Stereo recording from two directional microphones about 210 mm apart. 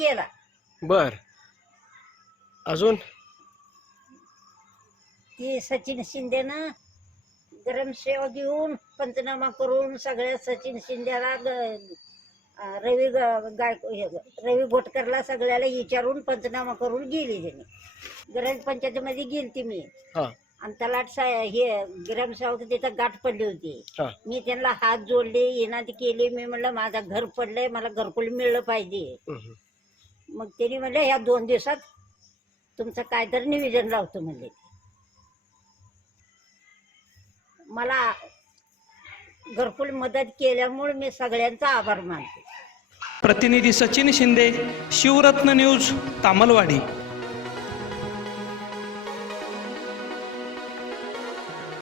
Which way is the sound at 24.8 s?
25° right (ahead or behind).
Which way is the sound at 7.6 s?
5° right (ahead or behind).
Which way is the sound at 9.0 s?
25° right (ahead or behind).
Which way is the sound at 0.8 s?
Centre (ahead or behind).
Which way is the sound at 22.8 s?
25° right (ahead or behind).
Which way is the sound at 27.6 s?
25° right (ahead or behind).